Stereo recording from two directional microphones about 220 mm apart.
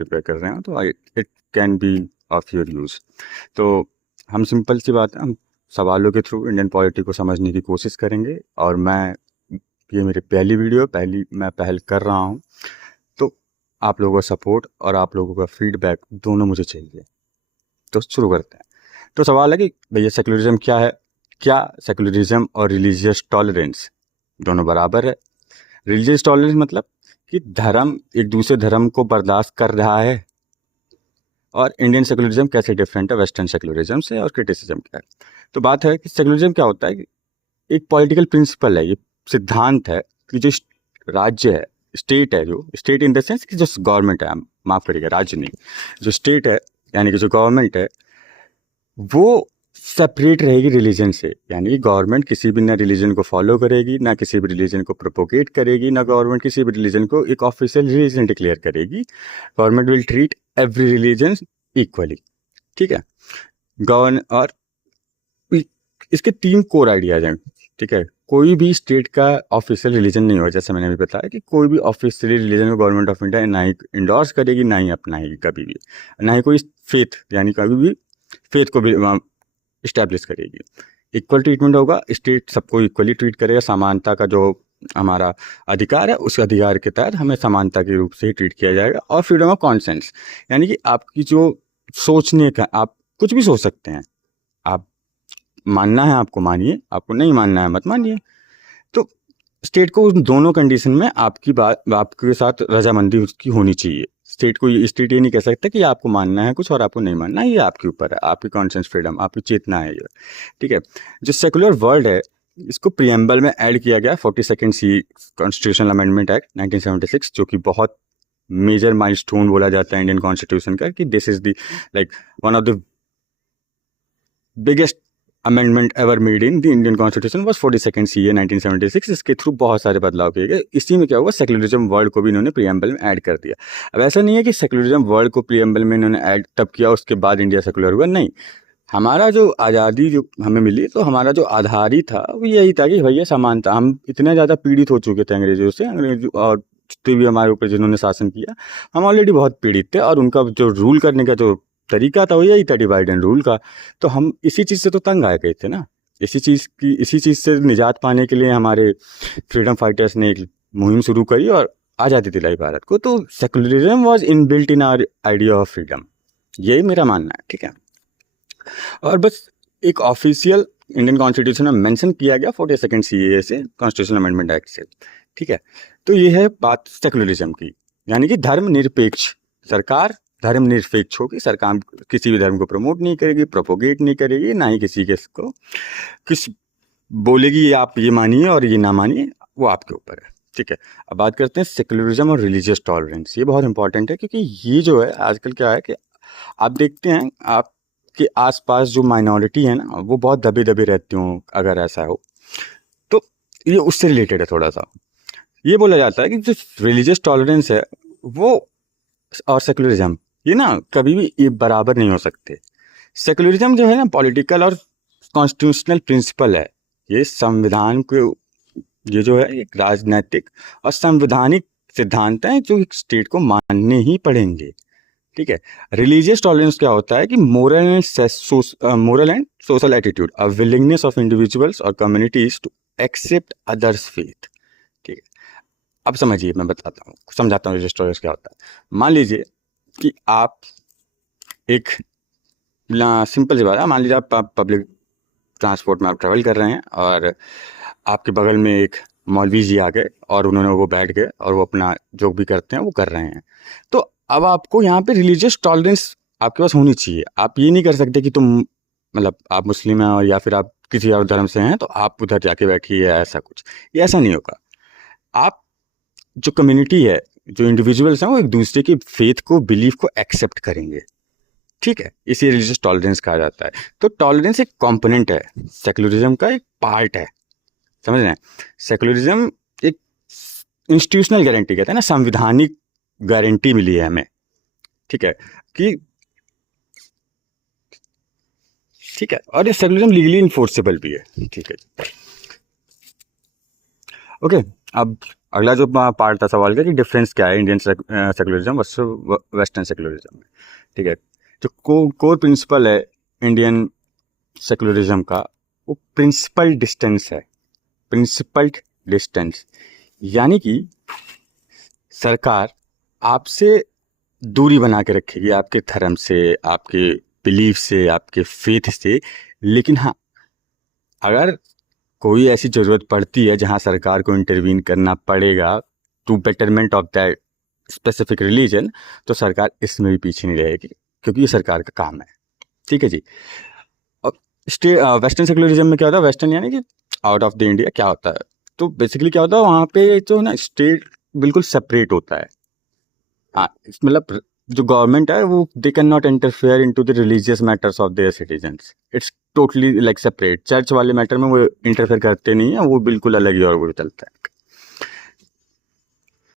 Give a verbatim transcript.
Prepare कर रहे हो तो it can be of your use. तो हम सिंपल सी बात है, हम सवालों के थ्रू इंडियन पॉलिटी को समझने की कोशिश करेंगे। और मैं ये मेरी पहली वीडियो पहली मैं पहल कर रहा हूँ, तो आप लोगों का सपोर्ट और आप लोगों का फीडबैक दोनों मुझे चाहिए। तो शुरू करते हैं। तो सवाल है कि भैया सेकुलरिज्म क्या है? क्या सेकुलरिज्म और रिलीजियस टॉलरेंस दोनों बराबर है? रिलीजियस टॉलरेंस मतलब कि धर्म एक दूसरे धर्म को बर्दाश्त कर रहा है, और इंडियन सेकुलरिज्म कैसे डिफरेंट है वेस्टर्न सेकुलरिज्म से, और क्रिटिसिज्म क्या है। तो बात है कि सेकुलरिज्म क्या होता है कि एक पॉलिटिकल प्रिंसिपल है, ये सिद्धांत है कि जो राज्य है, स्टेट है, जो स्टेट इन द सेंस कि जो गवर्नमेंट है, माफ़ करिएगा राज्य नहीं, जो स्टेट है यानी कि जो गवर्नमेंट है वो सेपरेट रहेगी रिलीजन से। यानी गवर्नमेंट किसी भी ना रिलीजन को फॉलो करेगी, ना किसी भी रिलीजन को प्रोपोगेट करेगी, ना गवर्नमेंट किसी भी रिलीजन को एक ऑफिशियल रिलीजन डिक्लेयर करेगी। Government will treat every religion equally, ठीक है। गवर्न और इसके तीन कोर आइडियाज हैं, ठीक है। कोई भी स्टेट का ऑफिशियल रिलीजन नहीं हो, जैसे मैंने अभी बताया कि कोई भी ऑफिशियल रिलीजन को गवर्नमेंट ऑफ इंडिया ना ही इंडोर्स करेगी, ना ही अपनाएगी कभी भी, ना ही कोई फेथ यानी कभी भी फेथ को भी इस्टेब्लिश करेगी। इक्वल ट्रीटमेंट होगा, स्टेट सबको इक्वली ट्रीट करेगा। समानता का जो हमारा अधिकार है, उस अधिकार के तहत हमें समानता के रूप से ही ट्रीट किया जाएगा। और फ्रीडम ऑफ कॉन्सेंस यानी कि आपकी जो सोचने का, आप कुछ भी सोच सकते हैं, आप मानना है आपको मानिए, आपको नहीं मानना है मत मानिए। तो स्टेट को उन दोनों कंडीशन में आपकी बात आपके साथ रजामंदी उसकी होनी चाहिए। स्टेट को स्टेट ये नहीं कह सकता कि आपको मानना है कुछ और आपको नहीं मानना है, ये आपके ऊपर है, आपकी कॉन्शियस फ्रीडम, आपकी चेतना है ये, ठीक है। जो सेकुलर वर्ल्ड है इसको प्रीएम्बल में ऐड किया गया फोर्टी सेकेंड सी constitutional amendment act nineteen seventy six, जो कि बहुत मेजर माइलस्टोन बोला जाता है इंडियन कॉन्स्टिट्यूशन का, कि this is the like one of the biggest amendment ever made in the Indian constitution was forty second C A nineteen seventy six. इसके through बहुत सारे बदलाव किए गए। इसी में क्या हुआ, सेकुलरिज्म वर्ल्ड को भी इन्होंने प्रीएम्बल में ऐड कर दिया। अब ऐसा नहीं है कि सेकुलरिज्म वर्ल्ड को प्रीएम्बल में इन्होंने ऐड तब किया उसके बाद इंडिया सेकुलर हुआ, नहीं। हमारा जो आज़ादी जो हमें मिली, तो हमारा जो आधार ही था वो यही था कि भैया समानता। हम इतने ज़्यादा पीड़ित हो चुके थे अंग्रेजों से, अंग्रेज और जितने भी हमारे ऊपर जिन्होंने शासन किया, हम ऑलरेडी बहुत पीड़ित थे, और उनका जो रूल करने का जो तरीका था वो यही था, डिवाइड एंड रूल का। तो हम इसी चीज़ से तो तंग आ गए थे ना। इसी चीज़ की इसी चीज़ से निजात पाने के लिए हमारे फ्रीडम फाइटर्स ने एक मुहिम शुरू करी और आज़ादी दिलाई भारत को। तो secularism was inbuilt in our idea of freedom, यही मेरा मानना है, ठीक है। और बस एक ऑफिशियल इंडियन कॉन्स्टिट्यूशन में मेंशन किया गया फोर्टी सेकेंड सी ए से, कॉन्स्टिट्यूशनल अमेंडमेंट एक्ट से, ठीक है। तो ये है बात सेकुलरिज्म की, यानी कि धर्मनिरपेक्ष सरकार, धर्मनिरपेक्ष होगी सरकार, किसी भी धर्म को प्रमोट नहीं करेगी, प्रोपोगेट नहीं करेगी, ना ही किसी के को किस बोलेगी आप ये मानिए और ये ना मानिए, वो आपके ऊपर। पर है, ठीक है। अब बात करते हैं सेक्युलरिज्म और रिलीजियस टॉलरेंस। ये बहुत इंपॉर्टेंट है क्योंकि ये जो है आजकल क्या है कि आप देखते हैं आपके आसपास जो माइनॉरिटी है ना वो बहुत दबे दबे रहती हूँ, अगर ऐसा हो तो ये उससे रिलेटेड है थोड़ा सा। ये बोला जाता है कि जो रिलीजियस टॉलरेंस है वो और सेक्युलरिज्म ये ना कभी भी बराबर नहीं हो सकते। सेक्युलरिज्म जो है ना पॉलिटिकल और कॉन्स्टिट्यूशनल प्रिंसिपल है, ये संविधान के ये जो है एक राजनैतिक और संवैधानिक सिद्धांत हैं जो स्टेट को मानने ही पड़ेंगे, ठीक है। रिलीजियस टॉलरेंस क्या होता है कि moral and moral and social attitude, a willingness of individuals और communities to accept others faith, ठीक है। अब समझिए, मैं बताता हूँ, समझाता हूँ रिलीजियस टॉलरेंस क्या होता है। मान लीजिए कि आप एक सिंपल सी बात है, मान लीजिए आप पब्लिक ट्रांसपोर्ट में आप ट्रैवल कर रहे हैं और आपके बगल में एक मौलवी जी आ गए और उन्होंने वो बैठ गए और वो अपना जो भी करते हैं वो कर रहे हैं। तो अब आपको यहाँ पे रिलीजियस टॉलरेंस आपके पास होनी चाहिए। आप ये नहीं कर सकते कि तुम मतलब आप मुस्लिम हैं और या फिर आप किसी और धर्म से हैं तो आप उधर जाके बैठिए, ऐसा कुछ, ये ऐसा नहीं होगा। आप जो कम्युनिटी है, जो इंडिविजुअल्स हैं वो एक दूसरे की फेथ को, बिलीफ को एक्सेप्ट करेंगे, ठीक है। इसे रिलीजियस टॉलरेंस कहा जाता है। तो टॉलरेंस एक कंपोनेंट है, सेक्युलरिज्म का एक पार्ट है, समझ रहे हैं। सेक्युलरिज्म एक इंस्टीट्यूशनल गारंटी कहते हैं ना, संवैधानिक गारंटी मिली है हमें, ठीक है कि ठीक है, और ये सेक्युलरिज्म लीगली इन्फोर्सेबल भी है, ठीक है। ओके, अब अगला जो पार्ट था सवाल का कि डिफरेंस क्या है Indian secularism versus western secularism में, ठीक है। जो कोर प्रिंसिपल है इंडियन सेक्युलरिज्म का वो प्रिंसिपल डिस्टेंस है, प्रिंसिपल डिस्टेंस, यानी कि सरकार आपसे दूरी बना के रखेगी आपके धर्म से, आपके बिलीफ से, आपके फेथ से। लेकिन हाँ, अगर कोई ऐसी ज़रूरत पड़ती है जहाँ सरकार को इंटरवीन करना पड़ेगा to betterment of that specific religion, तो सरकार इसमें भी पीछे नहीं रहेगी क्योंकि ये सरकार का काम है, ठीक है जी। और स्टे वेस्टर्न सेक्युलरिज्म में क्या होता है, वेस्टर्न यानी कि आउट ऑफ द इंडिया क्या होता है, तो बेसिकली क्या होता है वहाँ पे जो है ना स्टेट बिल्कुल सेपरेट होता है। हाँ, मतलब जो गवर्नमेंट है वो they can not interfere into the religious matters of their citizens, it's totally like separate. Church वाले मैटर में वो इंटरफेयर करते नहीं है, वो बिल्कुल अलग ही और वो चलता है।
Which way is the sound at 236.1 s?
30° right (ahead or behind).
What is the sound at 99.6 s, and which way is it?
Speech, 30° right (ahead or behind).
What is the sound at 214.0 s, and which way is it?
Speech, 25° right (ahead or behind).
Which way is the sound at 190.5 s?
30° right (ahead or behind).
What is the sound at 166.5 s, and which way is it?
Speech, 30° right (ahead or behind).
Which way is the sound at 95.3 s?
20° right (ahead or behind).